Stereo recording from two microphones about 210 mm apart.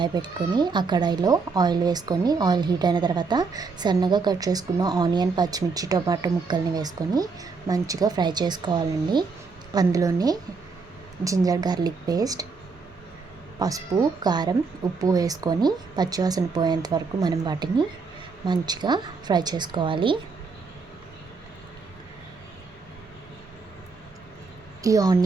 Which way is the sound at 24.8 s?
15° right (ahead or behind).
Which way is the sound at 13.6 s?
15° right (ahead or behind).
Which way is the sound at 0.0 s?
20° right (ahead or behind).